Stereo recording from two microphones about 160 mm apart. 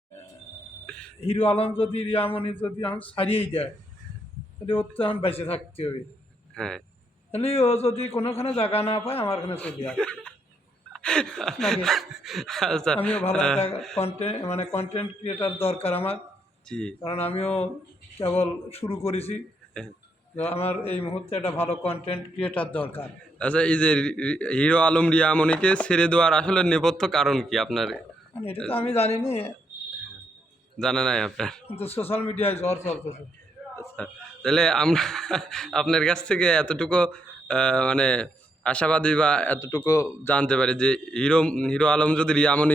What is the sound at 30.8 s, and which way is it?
Speech, 5° left (ahead or behind).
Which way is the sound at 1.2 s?
35° left (ahead or behind).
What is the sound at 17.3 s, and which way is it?
A man's voice, 40° left (ahead or behind).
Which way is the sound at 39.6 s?
20° left (ahead or behind).